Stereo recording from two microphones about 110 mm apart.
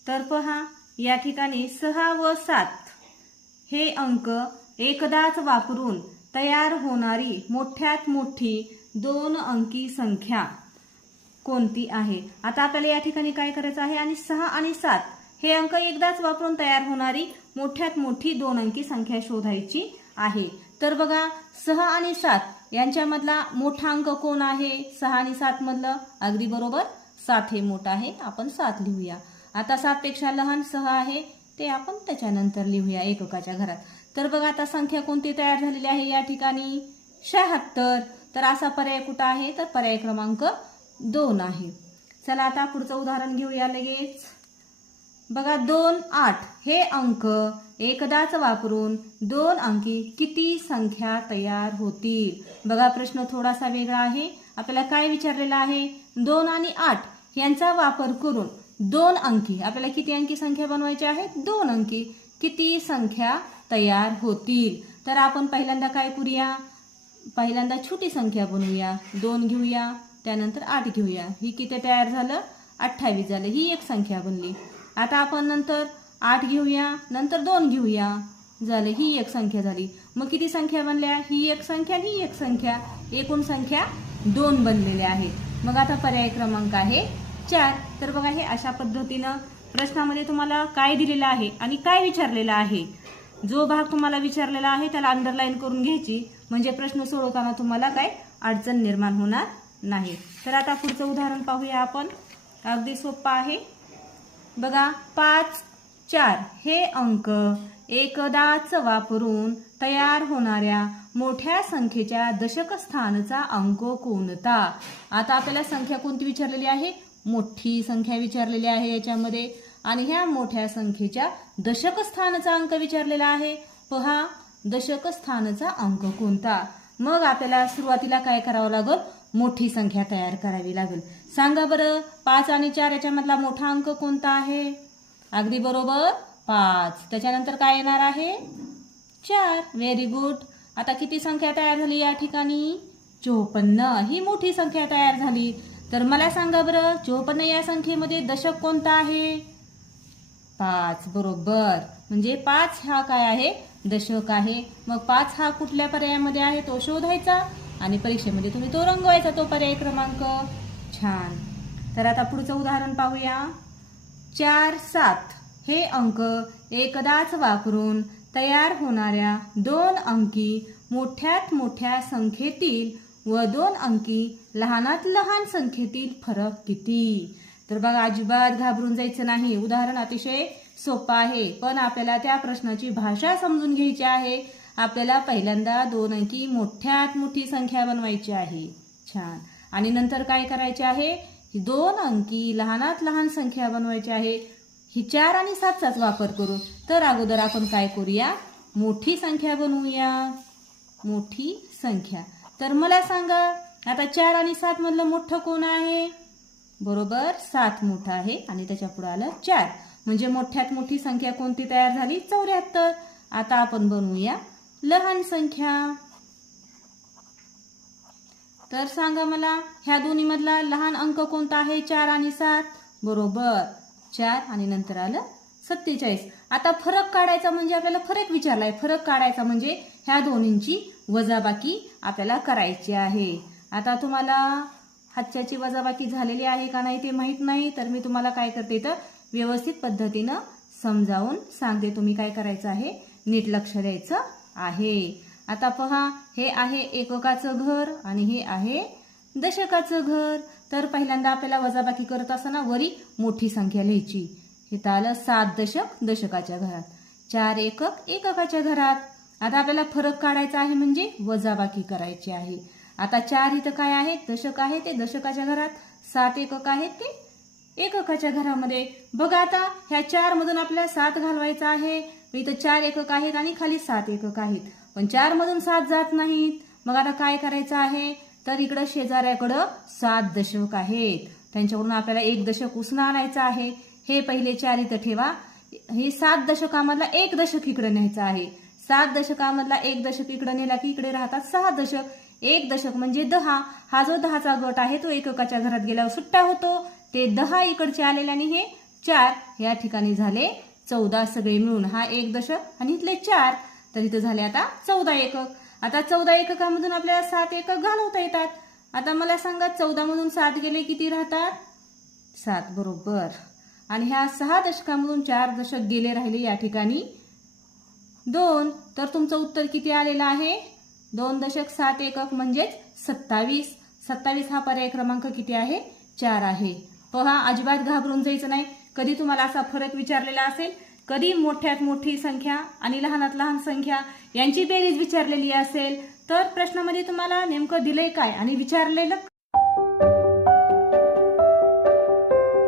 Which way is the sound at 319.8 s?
30° left (ahead or behind).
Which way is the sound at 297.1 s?
25° left (ahead or behind).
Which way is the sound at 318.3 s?
30° left (ahead or behind).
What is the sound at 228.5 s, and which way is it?
A woman's voice, 30° left (ahead or behind).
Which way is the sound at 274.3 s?
25° left (ahead or behind).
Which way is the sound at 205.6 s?
40° left (ahead or behind).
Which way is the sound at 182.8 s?
35° left (ahead or behind).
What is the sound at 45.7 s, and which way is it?
A woman's voice, 30° left (ahead or behind).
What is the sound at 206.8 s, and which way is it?
Speech, 40° left (ahead or behind).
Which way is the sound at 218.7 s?
35° left (ahead or behind).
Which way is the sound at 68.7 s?
35° left (ahead or behind).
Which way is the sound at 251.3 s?
30° left (ahead or behind).